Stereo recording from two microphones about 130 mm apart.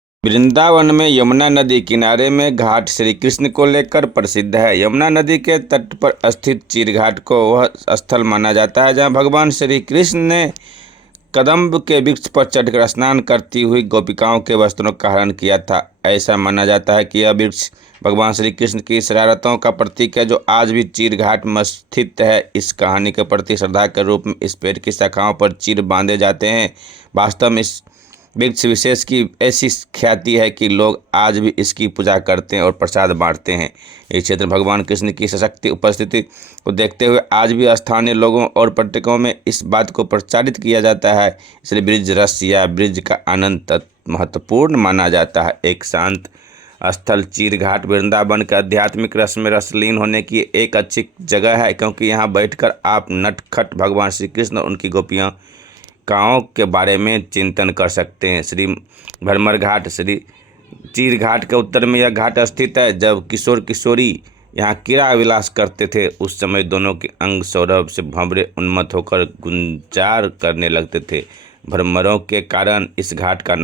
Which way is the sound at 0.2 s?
35° right (ahead or behind).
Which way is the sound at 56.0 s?
30° right (ahead or behind).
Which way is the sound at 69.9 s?
35° right (ahead or behind).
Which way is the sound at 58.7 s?
15° right (ahead or behind).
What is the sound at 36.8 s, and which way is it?
Speech, 35° right (ahead or behind).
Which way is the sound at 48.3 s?
25° right (ahead or behind).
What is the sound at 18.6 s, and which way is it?
Speech, 35° right (ahead or behind).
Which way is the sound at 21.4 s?
30° right (ahead or behind).